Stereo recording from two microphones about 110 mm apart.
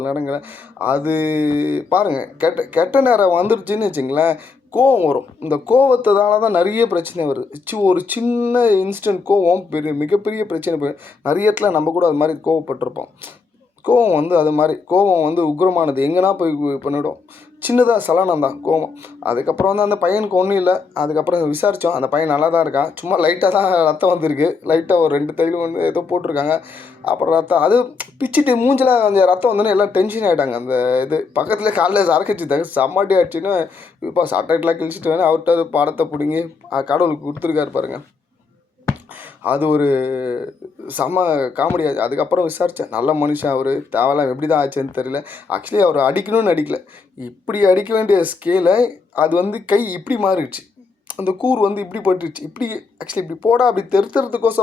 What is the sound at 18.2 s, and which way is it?
Speech, 20° right (ahead or behind).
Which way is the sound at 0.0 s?
15° right (ahead or behind).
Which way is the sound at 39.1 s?
15° right (ahead or behind).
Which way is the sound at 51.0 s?
10° right (ahead or behind).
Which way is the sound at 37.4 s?
15° right (ahead or behind).